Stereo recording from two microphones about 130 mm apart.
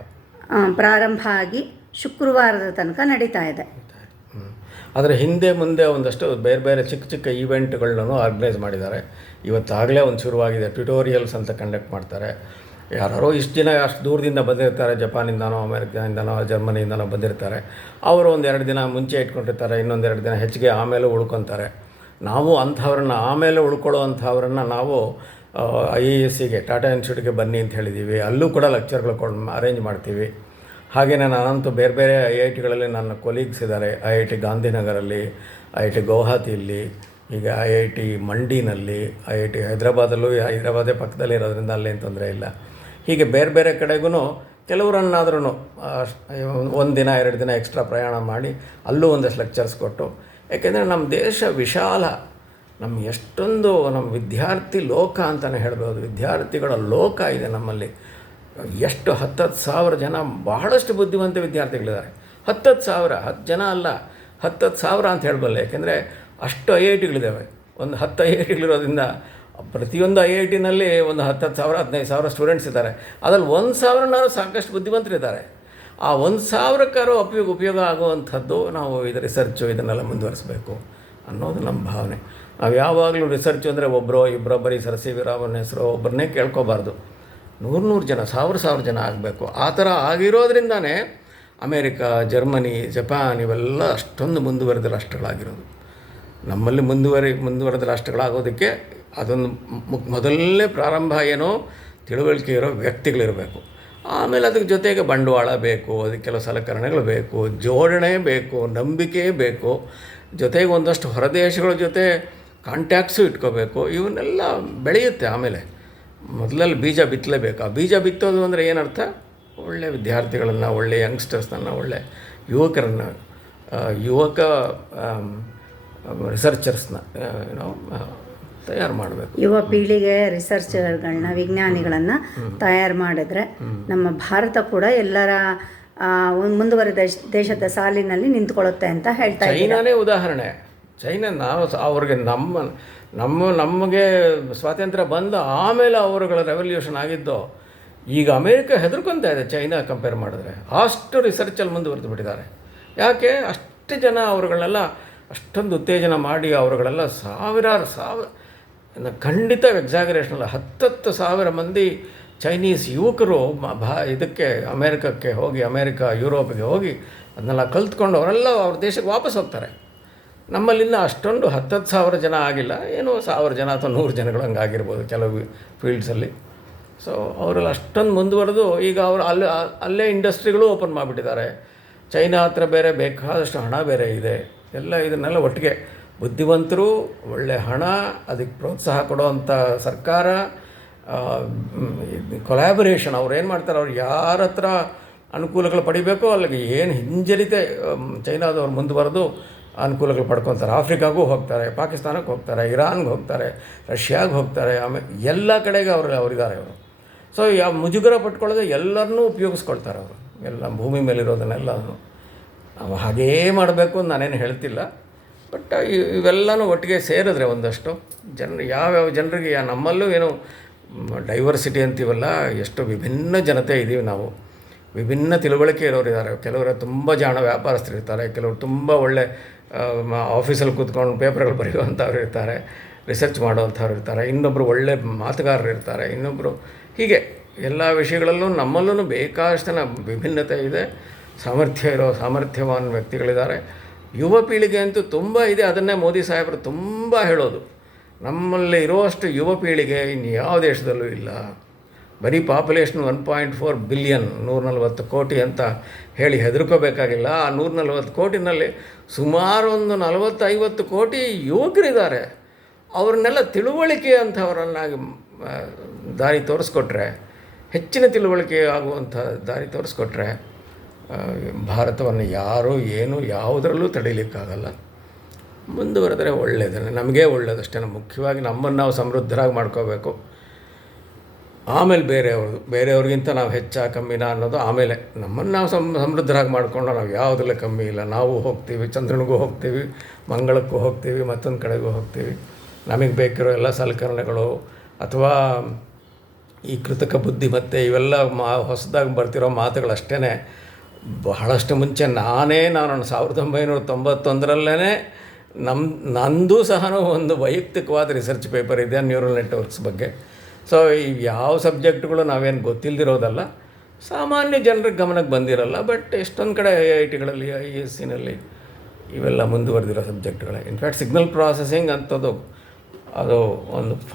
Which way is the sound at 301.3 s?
5° left (ahead or behind).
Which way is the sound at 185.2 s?
15° left (ahead or behind).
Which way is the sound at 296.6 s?
5° left (ahead or behind).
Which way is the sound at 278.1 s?
Centre (ahead or behind).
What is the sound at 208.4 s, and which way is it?
A man's voice, 15° left (ahead or behind).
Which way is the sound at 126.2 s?
15° left (ahead or behind).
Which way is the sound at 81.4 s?
15° left (ahead or behind).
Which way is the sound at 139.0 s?
15° left (ahead or behind).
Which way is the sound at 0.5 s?
20° left (ahead or behind).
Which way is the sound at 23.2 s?
15° left (ahead or behind).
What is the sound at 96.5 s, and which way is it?
Speech, centre (ahead or behind).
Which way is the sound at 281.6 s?
Centre (ahead or behind).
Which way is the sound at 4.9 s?
10° left (ahead or behind).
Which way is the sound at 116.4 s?
5° left (ahead or behind).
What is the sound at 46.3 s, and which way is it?
A man's voice, 25° left (ahead or behind).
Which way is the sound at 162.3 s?
10° left (ahead or behind).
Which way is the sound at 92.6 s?
Centre (ahead or behind).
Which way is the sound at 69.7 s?
10° left (ahead or behind).